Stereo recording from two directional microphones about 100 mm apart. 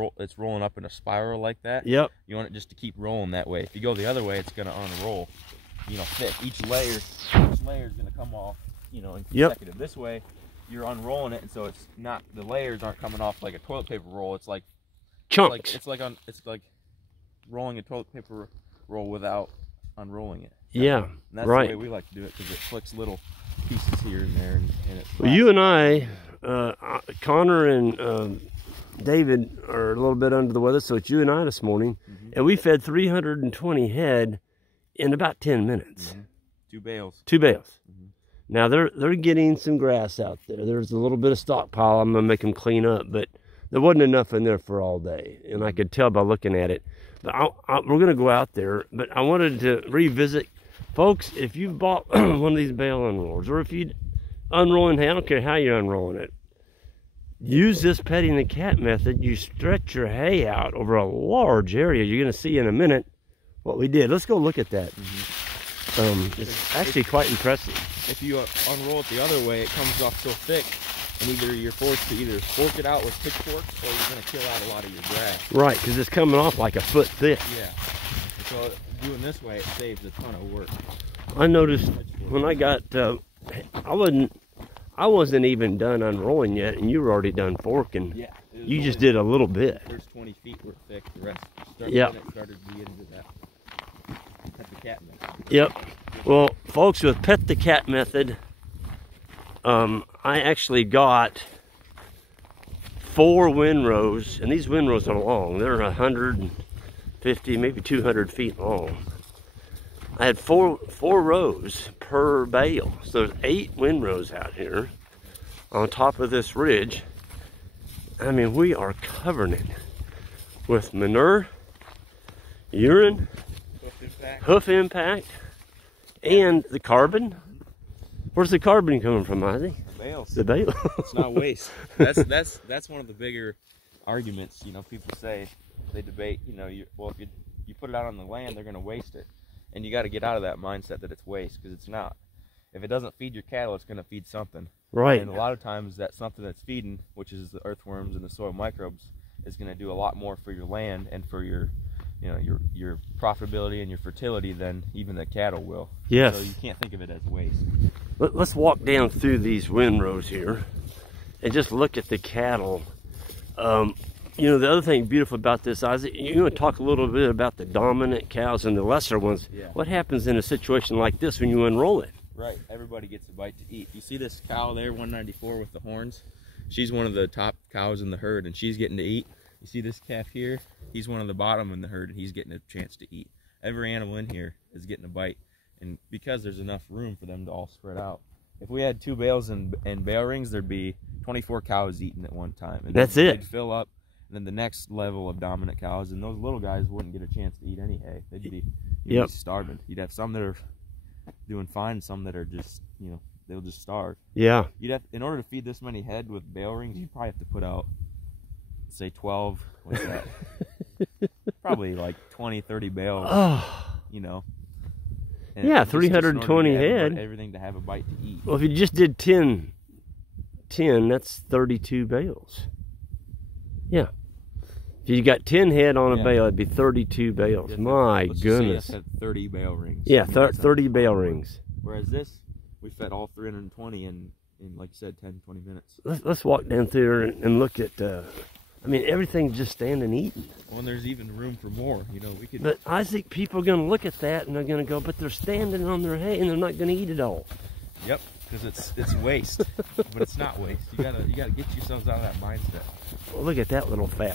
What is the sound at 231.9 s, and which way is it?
Speech, 30° left (ahead or behind).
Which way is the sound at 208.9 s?
25° left (ahead or behind).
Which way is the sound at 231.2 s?
5° left (ahead or behind).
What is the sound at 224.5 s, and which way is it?
Speech, 10° left (ahead or behind).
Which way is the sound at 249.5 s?
5° right (ahead or behind).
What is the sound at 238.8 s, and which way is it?
Speech, 20° left (ahead or behind).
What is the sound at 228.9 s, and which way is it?
Speech, 50° left (ahead or behind).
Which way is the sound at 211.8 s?
20° left (ahead or behind).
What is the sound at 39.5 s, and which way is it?
Speech, 20° right (ahead or behind).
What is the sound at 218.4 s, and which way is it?
Speech, 5° left (ahead or behind).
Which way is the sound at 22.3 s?
5° right (ahead or behind).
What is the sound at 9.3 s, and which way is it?
Speech, 20° left (ahead or behind).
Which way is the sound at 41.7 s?
20° right (ahead or behind).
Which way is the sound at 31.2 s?
30° left (ahead or behind).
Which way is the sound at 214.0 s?
30° left (ahead or behind).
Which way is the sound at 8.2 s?
50° left (ahead or behind).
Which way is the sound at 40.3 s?
50° right (ahead or behind).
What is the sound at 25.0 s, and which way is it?
Speech, centre (ahead or behind).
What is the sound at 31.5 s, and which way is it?
Speech, 45° left (ahead or behind).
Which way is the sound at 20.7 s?
10° left (ahead or behind).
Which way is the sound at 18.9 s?
30° right (ahead or behind).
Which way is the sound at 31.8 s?
30° left (ahead or behind).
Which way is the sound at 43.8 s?
25° right (ahead or behind).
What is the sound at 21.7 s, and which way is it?
Speech, 20° right (ahead or behind).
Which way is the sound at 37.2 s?
20° left (ahead or behind).